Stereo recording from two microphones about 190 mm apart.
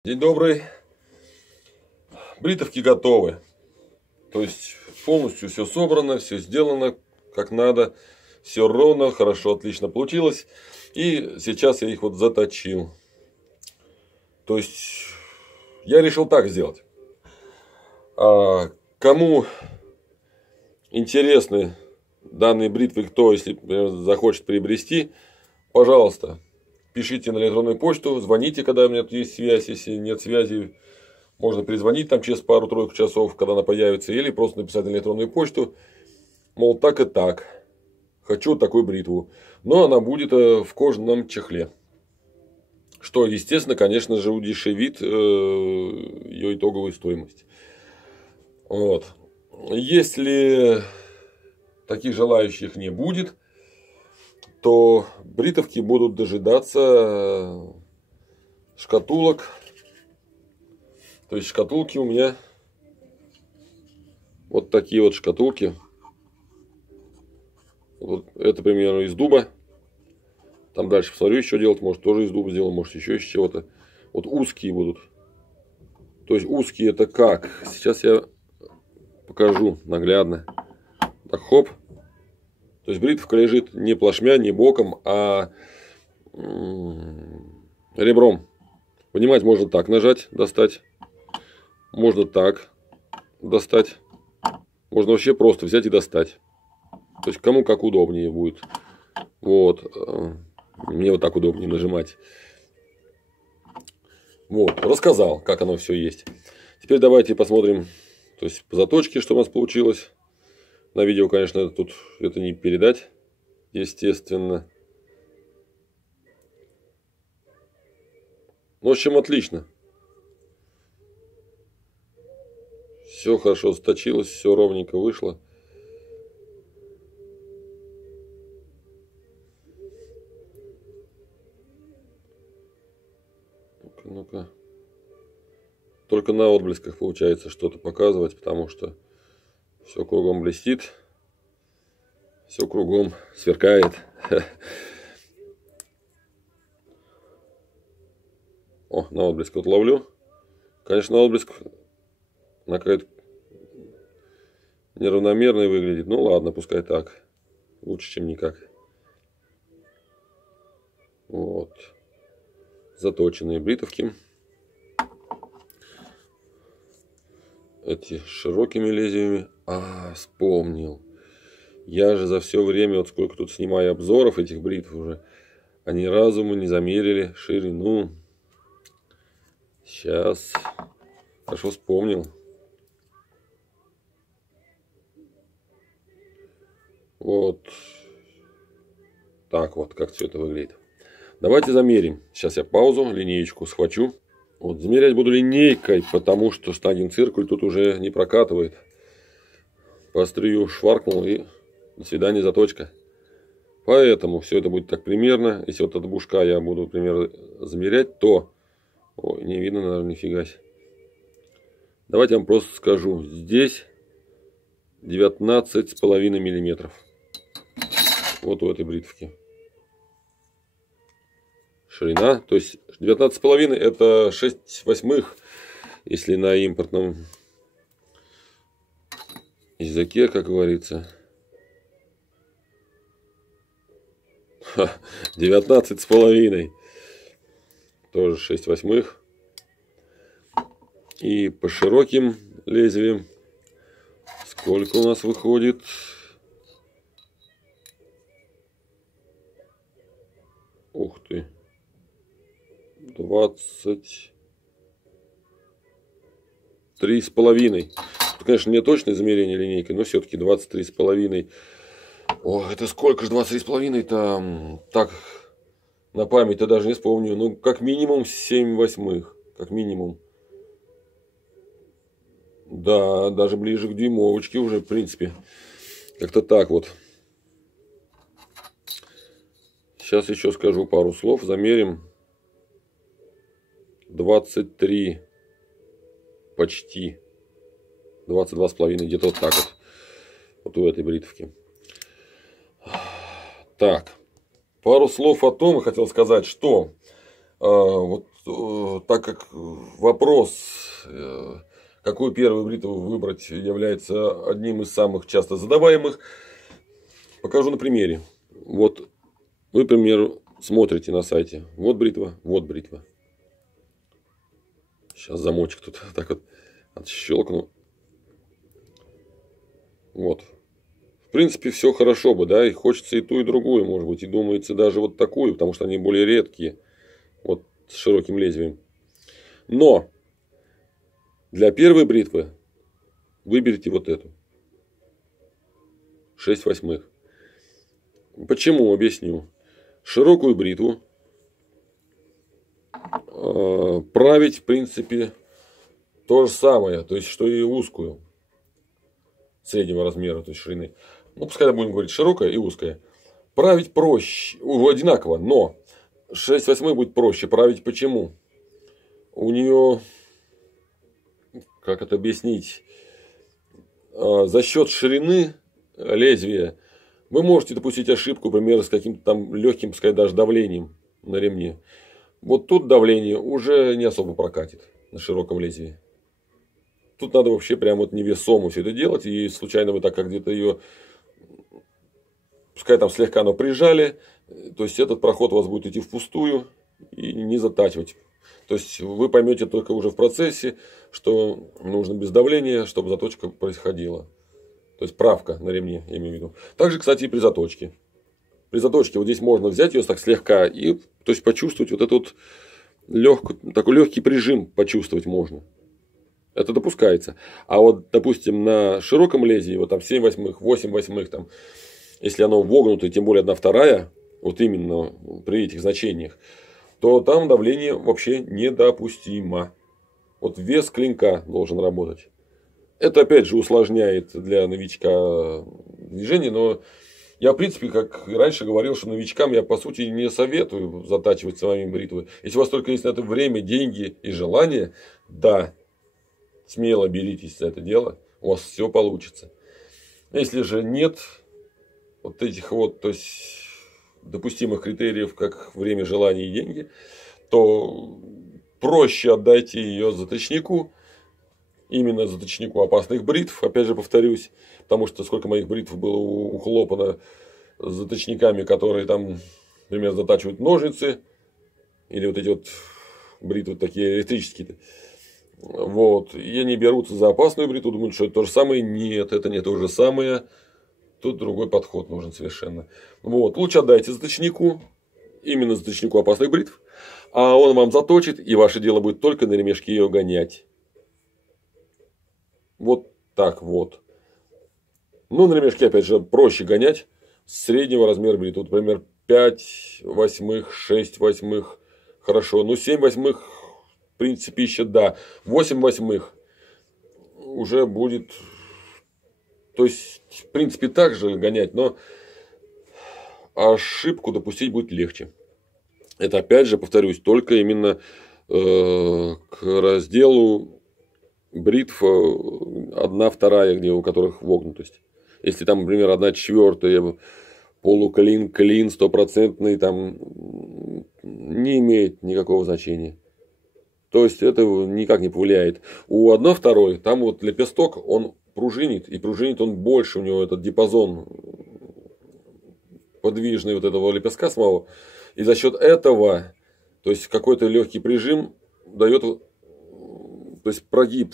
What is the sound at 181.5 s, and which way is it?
Speech, 5° right (ahead or behind).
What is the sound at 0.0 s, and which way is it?
Speech, centre (ahead or behind).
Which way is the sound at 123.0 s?
5° right (ahead or behind).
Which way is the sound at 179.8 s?
5° right (ahead or behind).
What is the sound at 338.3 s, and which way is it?
Speech, centre (ahead or behind).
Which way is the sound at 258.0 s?
Centre (ahead or behind).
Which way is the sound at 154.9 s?
5° right (ahead or behind).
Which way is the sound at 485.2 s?
15° right (ahead or behind).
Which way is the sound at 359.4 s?
10° right (ahead or behind).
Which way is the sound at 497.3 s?
15° right (ahead or behind).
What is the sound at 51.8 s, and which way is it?
Speech, 5° left (ahead or behind).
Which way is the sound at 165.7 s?
10° right (ahead or behind).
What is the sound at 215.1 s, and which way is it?
Speech, 5° right (ahead or behind).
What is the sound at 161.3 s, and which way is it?
Speech, centre (ahead or behind).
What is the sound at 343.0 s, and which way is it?
Speech, 5° right (ahead or behind).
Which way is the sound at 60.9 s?
5° right (ahead or behind).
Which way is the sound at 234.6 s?
5° right (ahead or behind).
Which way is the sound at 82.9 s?
Centre (ahead or behind).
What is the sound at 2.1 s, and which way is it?
Speech, 10° right (ahead or behind).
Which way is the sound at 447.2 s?
Centre (ahead or behind).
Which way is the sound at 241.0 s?
5° right (ahead or behind).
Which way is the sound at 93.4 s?
5° right (ahead or behind).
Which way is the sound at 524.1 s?
15° right (ahead or behind).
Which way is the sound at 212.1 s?
10° right (ahead or behind).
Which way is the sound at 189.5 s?
5° right (ahead or behind).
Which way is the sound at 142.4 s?
5° right (ahead or behind).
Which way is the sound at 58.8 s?
20° right (ahead or behind).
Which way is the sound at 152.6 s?
Centre (ahead or behind).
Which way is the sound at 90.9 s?
Centre (ahead or behind).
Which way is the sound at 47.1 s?
10° right (ahead or behind).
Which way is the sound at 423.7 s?
10° right (ahead or behind).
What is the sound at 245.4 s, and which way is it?
Speech, 5° right (ahead or behind).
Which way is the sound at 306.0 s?
Centre (ahead or behind).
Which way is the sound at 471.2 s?
5° right (ahead or behind).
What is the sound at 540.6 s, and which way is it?
Speech, 20° right (ahead or behind).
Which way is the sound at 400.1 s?
10° right (ahead or behind).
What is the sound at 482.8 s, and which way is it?
Speech, 10° right (ahead or behind).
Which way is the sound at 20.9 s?
Centre (ahead or behind).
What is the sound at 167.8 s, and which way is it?
Speech, centre (ahead or behind).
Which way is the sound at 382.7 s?
10° right (ahead or behind).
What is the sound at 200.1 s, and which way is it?
Speech, 10° right (ahead or behind).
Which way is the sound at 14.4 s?
15° right (ahead or behind).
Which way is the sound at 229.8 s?
5° right (ahead or behind).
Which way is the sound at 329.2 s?
Centre (ahead or behind).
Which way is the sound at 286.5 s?
5° right (ahead or behind).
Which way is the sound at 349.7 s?
10° right (ahead or behind).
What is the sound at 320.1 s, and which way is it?
Speech, centre (ahead or behind).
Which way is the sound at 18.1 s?
10° left (ahead or behind).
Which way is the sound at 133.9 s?
Centre (ahead or behind).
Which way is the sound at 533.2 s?
15° right (ahead or behind).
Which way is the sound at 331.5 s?
Centre (ahead or behind).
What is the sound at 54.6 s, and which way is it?
Speech, 15° right (ahead or behind).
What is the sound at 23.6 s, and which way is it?
Speech, centre (ahead or behind).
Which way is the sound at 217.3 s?
15° left (ahead or behind).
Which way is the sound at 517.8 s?
20° right (ahead or behind).